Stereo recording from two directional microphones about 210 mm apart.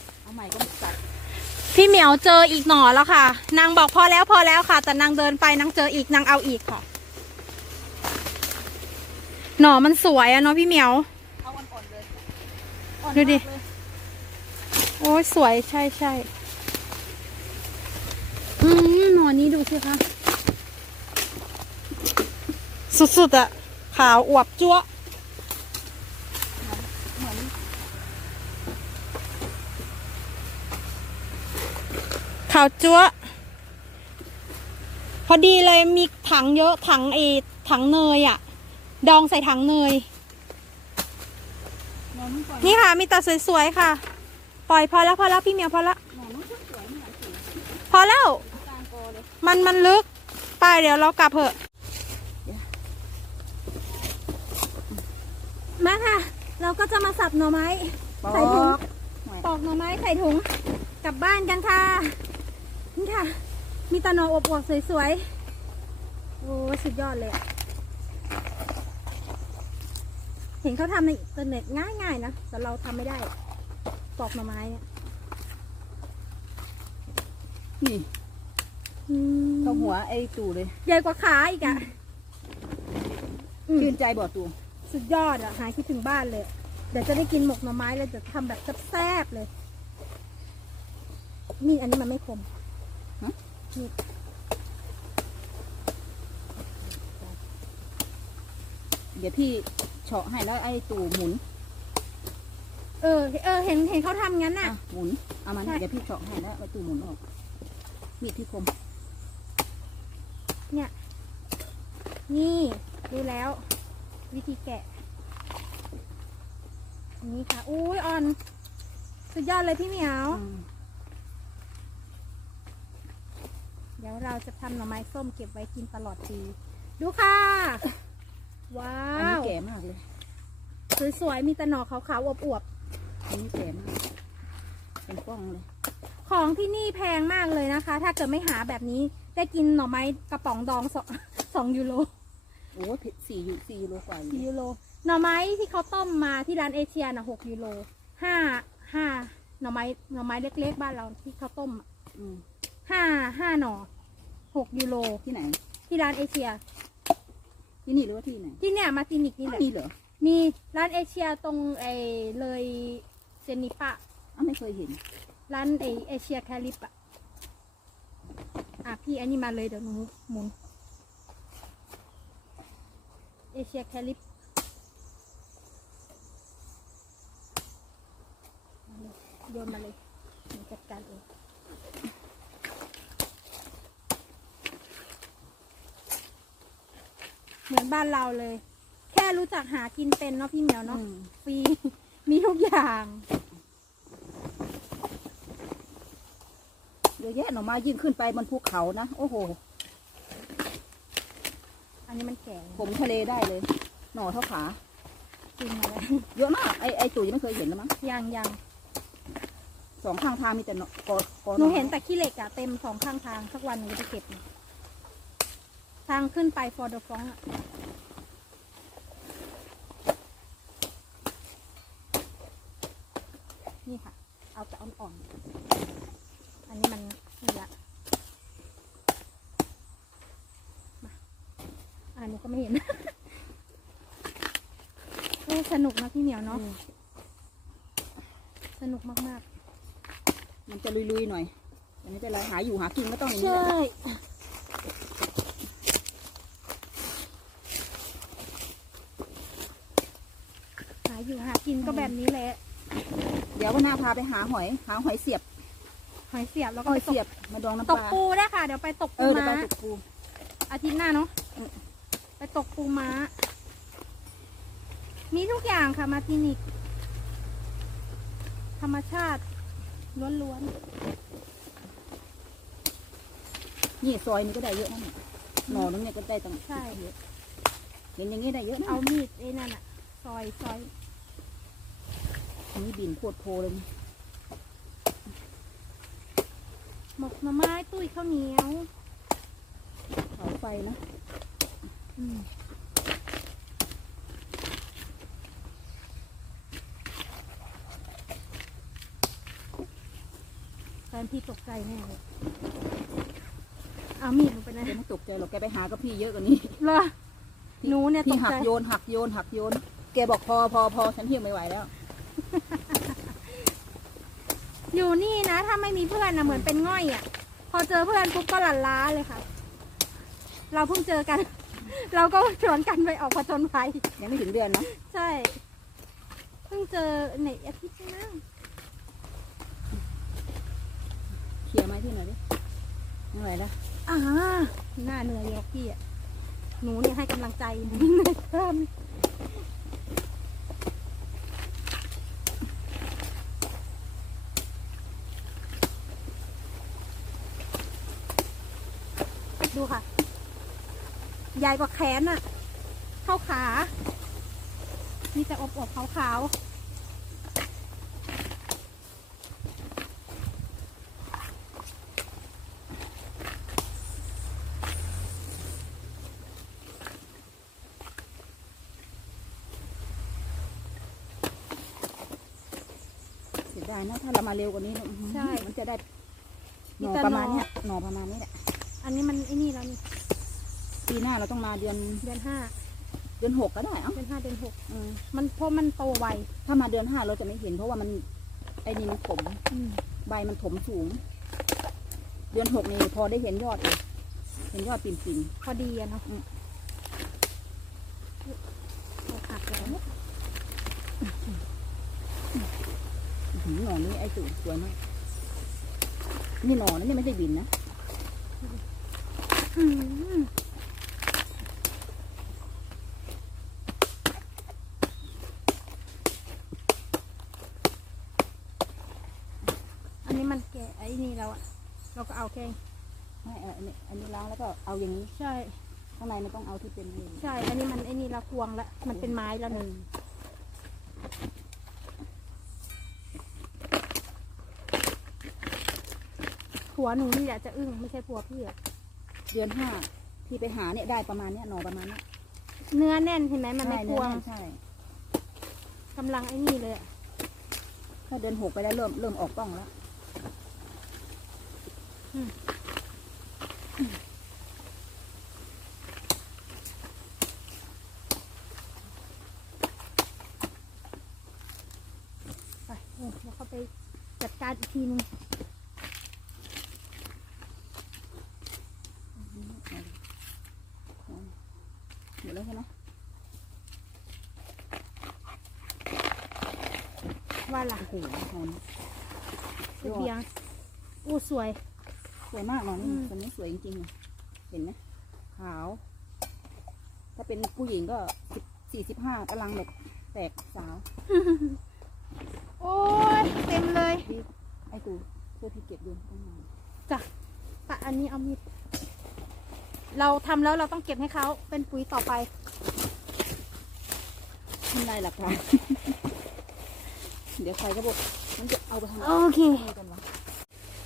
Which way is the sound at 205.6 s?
5° right (ahead or behind).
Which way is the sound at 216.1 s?
10° right (ahead or behind).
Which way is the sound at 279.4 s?
5° right (ahead or behind).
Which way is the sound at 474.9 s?
10° left (ahead or behind).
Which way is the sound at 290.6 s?
20° left (ahead or behind).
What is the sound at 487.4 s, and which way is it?
Speech, 15° left (ahead or behind).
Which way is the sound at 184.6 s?
10° right (ahead or behind).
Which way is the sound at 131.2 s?
10° right (ahead or behind).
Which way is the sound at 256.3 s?
5° right (ahead or behind).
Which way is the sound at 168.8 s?
5° right (ahead or behind).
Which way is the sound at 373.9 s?
20° left (ahead or behind).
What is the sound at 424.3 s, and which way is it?
Speech, 15° left (ahead or behind).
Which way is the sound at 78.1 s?
10° right (ahead or behind).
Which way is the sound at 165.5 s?
10° right (ahead or behind).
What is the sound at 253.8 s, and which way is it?
Speech, 15° left (ahead or behind).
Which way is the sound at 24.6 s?
25° right (ahead or behind).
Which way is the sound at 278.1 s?
15° left (ahead or behind).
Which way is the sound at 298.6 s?
5° right (ahead or behind).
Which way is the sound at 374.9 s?
10° right (ahead or behind).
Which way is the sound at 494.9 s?
15° left (ahead or behind).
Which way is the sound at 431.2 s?
Centre (ahead or behind).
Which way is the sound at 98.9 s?
20° left (ahead or behind).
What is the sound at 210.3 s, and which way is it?
Speech, 15° left (ahead or behind).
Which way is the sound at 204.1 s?
10° left (ahead or behind).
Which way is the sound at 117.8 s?
10° right (ahead or behind).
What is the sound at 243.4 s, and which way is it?
A child's voice, 20° right (ahead or behind).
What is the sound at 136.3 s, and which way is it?
Speech, 10° right (ahead or behind).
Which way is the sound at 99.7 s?
20° left (ahead or behind).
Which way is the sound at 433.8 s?
10° right (ahead or behind).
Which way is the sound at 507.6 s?
35° left (ahead or behind).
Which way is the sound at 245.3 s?
25° right (ahead or behind).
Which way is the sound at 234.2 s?
5° right (ahead or behind).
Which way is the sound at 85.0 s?
10° right (ahead or behind).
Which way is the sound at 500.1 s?
10° right (ahead or behind).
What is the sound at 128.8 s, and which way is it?
Speech, 10° right (ahead or behind).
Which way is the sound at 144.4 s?
10° right (ahead or behind).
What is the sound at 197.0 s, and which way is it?
Speech, 15° left (ahead or behind).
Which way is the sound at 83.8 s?
15° left (ahead or behind).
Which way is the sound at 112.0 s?
10° right (ahead or behind).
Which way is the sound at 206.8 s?
15° left (ahead or behind).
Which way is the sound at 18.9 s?
50° right (ahead or behind).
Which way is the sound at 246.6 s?
20° left (ahead or behind).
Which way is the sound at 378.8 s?
10° right (ahead or behind).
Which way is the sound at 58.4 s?
15° left (ahead or behind).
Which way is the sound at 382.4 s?
10° right (ahead or behind).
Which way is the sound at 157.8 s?
15° left (ahead or behind).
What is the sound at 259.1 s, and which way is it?
Speech, 15° left (ahead or behind).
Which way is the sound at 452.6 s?
10° right (ahead or behind).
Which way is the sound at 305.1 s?
20° left (ahead or behind).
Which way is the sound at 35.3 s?
30° right (ahead or behind).